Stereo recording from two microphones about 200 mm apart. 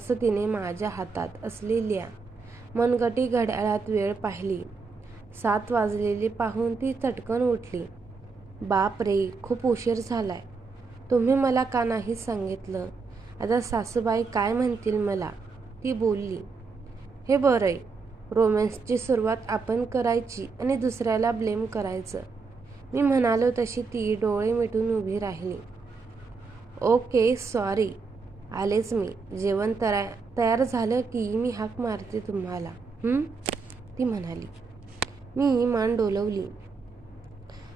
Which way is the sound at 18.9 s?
15° right (ahead or behind).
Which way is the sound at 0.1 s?
15° right (ahead or behind).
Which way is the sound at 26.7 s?
15° right (ahead or behind).